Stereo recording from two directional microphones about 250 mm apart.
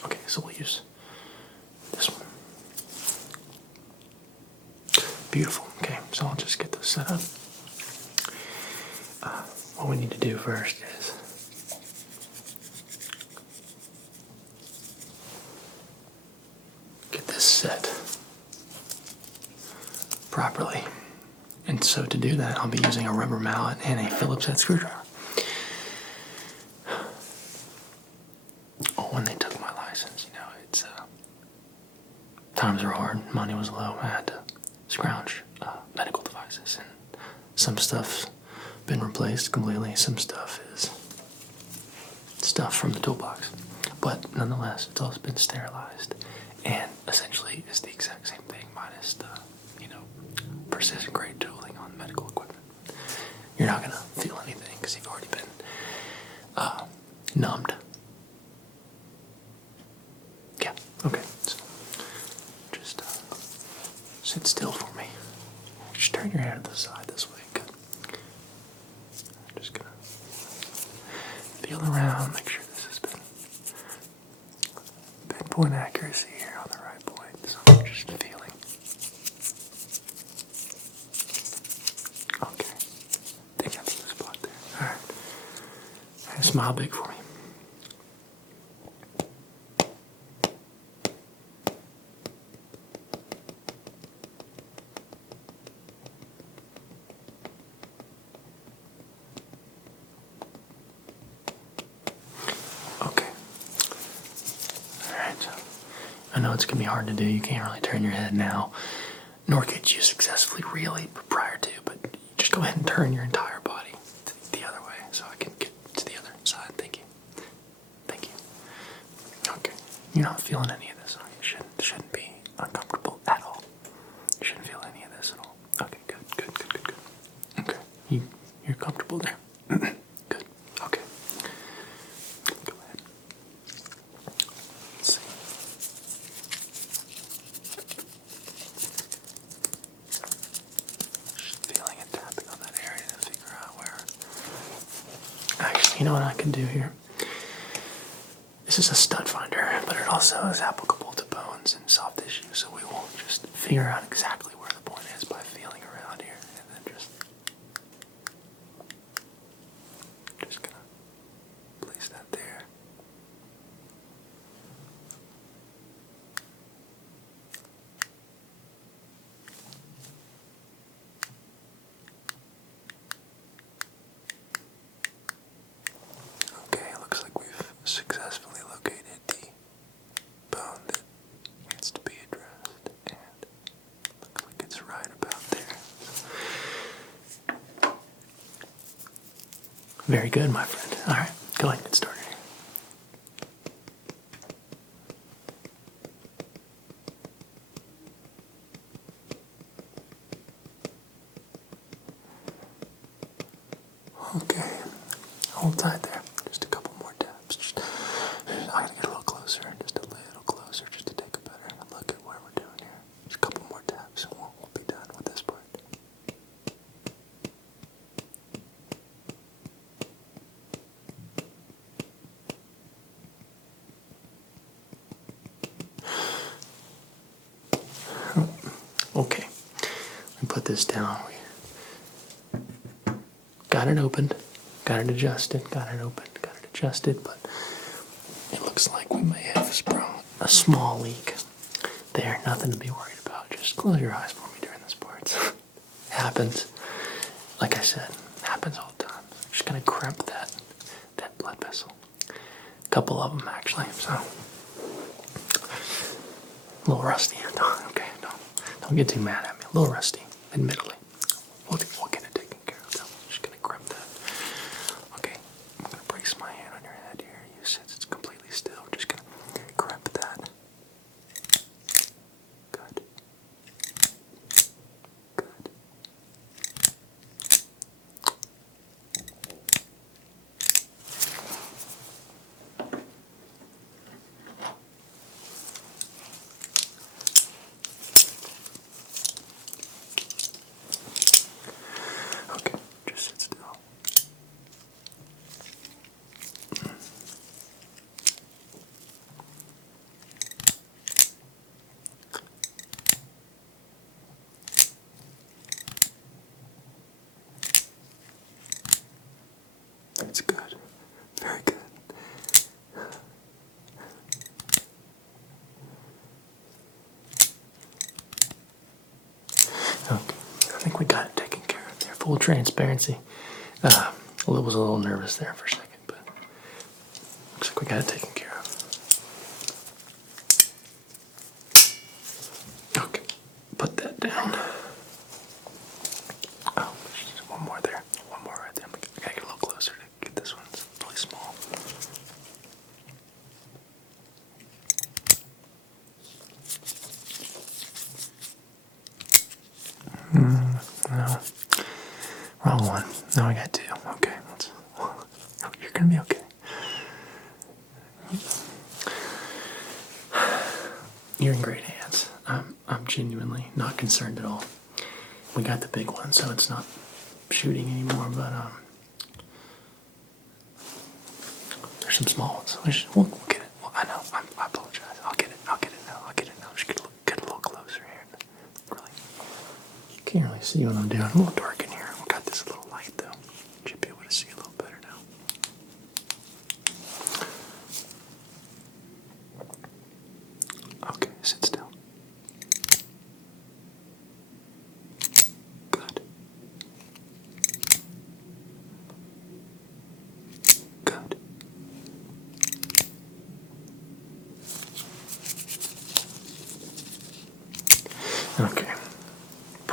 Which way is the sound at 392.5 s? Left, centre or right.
Left.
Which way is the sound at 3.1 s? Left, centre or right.
Centre.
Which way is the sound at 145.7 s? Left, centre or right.
Centre.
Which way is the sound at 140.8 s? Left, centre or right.
Centre.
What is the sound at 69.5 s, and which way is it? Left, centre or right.
Speech, centre.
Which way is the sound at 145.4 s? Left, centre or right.
Centre.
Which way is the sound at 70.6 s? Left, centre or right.
Centre.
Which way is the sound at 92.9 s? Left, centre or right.
Centre.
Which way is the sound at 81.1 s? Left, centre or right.
Centre.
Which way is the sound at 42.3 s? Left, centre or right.
Centre.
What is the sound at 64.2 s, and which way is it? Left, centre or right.
Whispering, centre.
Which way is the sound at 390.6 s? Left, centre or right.
Centre.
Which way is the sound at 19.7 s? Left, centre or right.
Centre.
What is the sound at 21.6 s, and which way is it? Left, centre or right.
Speech, centre.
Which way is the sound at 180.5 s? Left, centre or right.
Centre.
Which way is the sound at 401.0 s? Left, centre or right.
Centre.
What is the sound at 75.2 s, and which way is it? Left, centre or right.
Whispering, centre.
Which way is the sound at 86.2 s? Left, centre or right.
Centre.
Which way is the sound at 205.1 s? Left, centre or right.
Centre.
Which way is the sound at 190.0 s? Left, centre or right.
Centre.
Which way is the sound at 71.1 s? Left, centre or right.
Centre.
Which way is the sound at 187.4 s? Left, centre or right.
Right.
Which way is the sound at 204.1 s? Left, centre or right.
Centre.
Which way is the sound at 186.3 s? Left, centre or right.
Centre.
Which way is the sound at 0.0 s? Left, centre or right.
Centre.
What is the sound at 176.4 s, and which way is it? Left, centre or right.
Whispering, centre.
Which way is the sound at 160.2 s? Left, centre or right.
Centre.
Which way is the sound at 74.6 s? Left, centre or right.
Centre.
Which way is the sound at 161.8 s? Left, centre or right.
Centre.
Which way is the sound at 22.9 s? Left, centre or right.
Centre.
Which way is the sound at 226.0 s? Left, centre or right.
Centre.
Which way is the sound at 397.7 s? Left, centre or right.
Left.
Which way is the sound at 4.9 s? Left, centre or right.
Centre.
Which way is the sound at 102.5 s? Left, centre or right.
Centre.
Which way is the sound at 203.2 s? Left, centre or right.
Centre.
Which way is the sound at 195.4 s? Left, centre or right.
Centre.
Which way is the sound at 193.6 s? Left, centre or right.
Centre.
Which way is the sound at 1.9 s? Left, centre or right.
Centre.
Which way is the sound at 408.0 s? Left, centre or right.
Centre.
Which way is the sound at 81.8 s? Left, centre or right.
Centre.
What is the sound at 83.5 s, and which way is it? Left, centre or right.
Whispering, centre.